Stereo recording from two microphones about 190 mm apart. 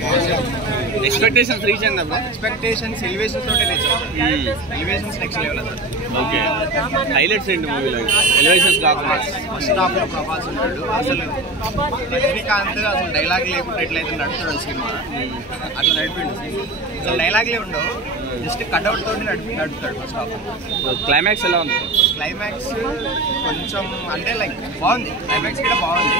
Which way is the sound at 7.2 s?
55° right (ahead or behind).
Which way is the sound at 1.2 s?
60° right (ahead or behind).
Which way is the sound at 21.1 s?
40° right (ahead or behind).